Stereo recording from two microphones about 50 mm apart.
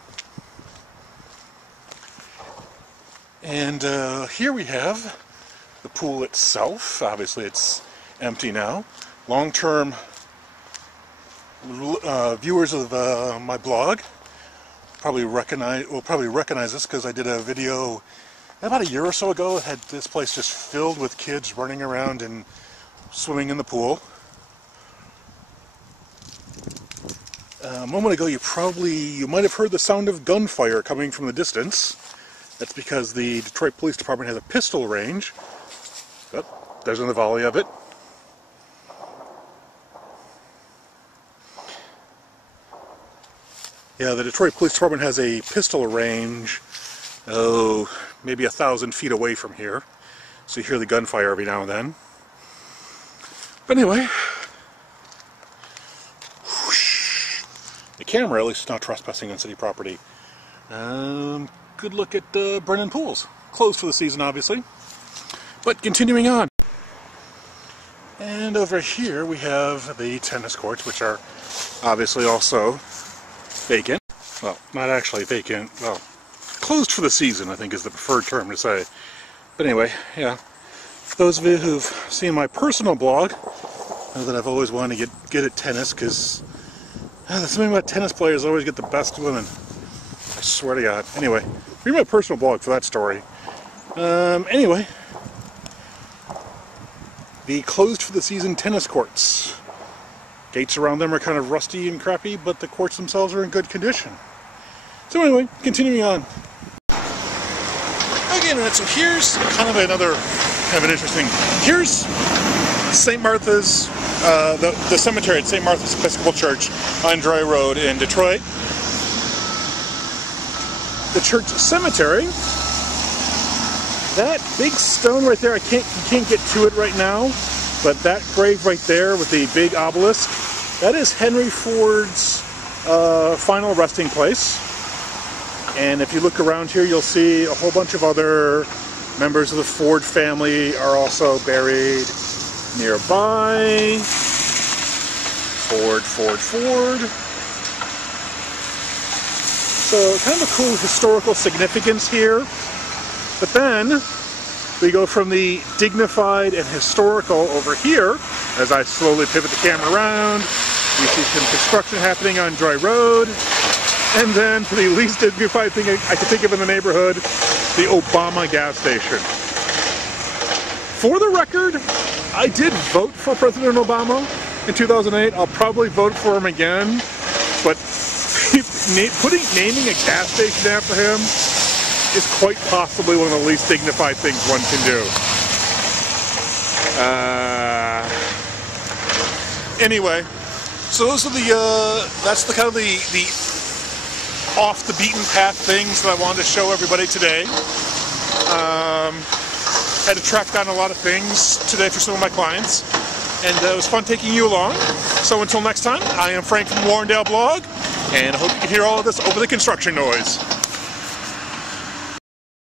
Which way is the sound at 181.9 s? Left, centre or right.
Left.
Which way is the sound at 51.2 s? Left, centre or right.
Centre.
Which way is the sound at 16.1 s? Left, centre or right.
Right.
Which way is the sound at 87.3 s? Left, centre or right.
Right.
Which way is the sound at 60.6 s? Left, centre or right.
Right.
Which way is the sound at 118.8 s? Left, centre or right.
Right.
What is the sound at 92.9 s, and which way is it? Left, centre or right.
Speech, right.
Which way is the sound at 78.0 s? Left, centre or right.
Right.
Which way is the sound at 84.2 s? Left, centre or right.
Right.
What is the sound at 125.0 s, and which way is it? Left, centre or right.
Speech, right.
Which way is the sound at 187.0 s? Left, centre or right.
Centre.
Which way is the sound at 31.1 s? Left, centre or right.
Right.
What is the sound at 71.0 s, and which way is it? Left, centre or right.
Speech, centre.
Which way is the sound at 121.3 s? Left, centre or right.
Right.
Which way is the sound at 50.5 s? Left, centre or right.
Right.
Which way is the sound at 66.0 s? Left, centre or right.
Right.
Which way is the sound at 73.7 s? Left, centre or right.
Right.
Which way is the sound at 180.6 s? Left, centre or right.
Right.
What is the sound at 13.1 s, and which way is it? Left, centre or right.
Speech, right.